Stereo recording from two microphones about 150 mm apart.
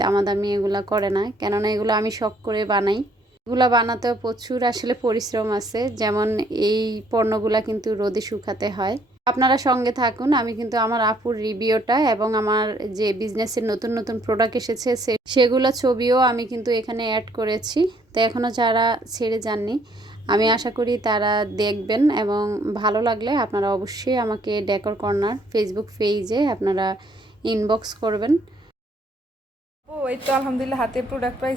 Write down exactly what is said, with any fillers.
দামাদামি এগুলো করে না, কেননা এগুলো আমি শখ করে বানাই। এগুলো বানাতেও প্রচুর আসলে পরিশ্রম আছে, যেমন এই পণ্যগুলো কিন্তু রোদে শুকাতে হয়। আপনারা সঙ্গে থাকুন, আমি কিন্তু আমার আপুর রিভিউটা এবং আমার যে বিজনেসের নতুন নতুন প্রোডাক্ট এসেছে সেগুলো ছবিও আমি কিন্তু এখানে অ্যাড করেছি। তো এখনও যারা ছেড়ে যাননি আমি আশা করি তারা দেখবেন, এবং ভালো লাগলে আপনারা অবশ্যই আমাকে ডেকোর কর্নার ফেসবুক পেজে আপনারা ইনবক্স করবেন। ও এই তো আলহামদুলিল্লাহ হাতে প্রোডাক্ট পাইছি।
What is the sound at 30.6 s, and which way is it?
A woman's voice, centre (ahead or behind).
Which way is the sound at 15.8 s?
25° right (ahead or behind).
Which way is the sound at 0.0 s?
25° right (ahead or behind).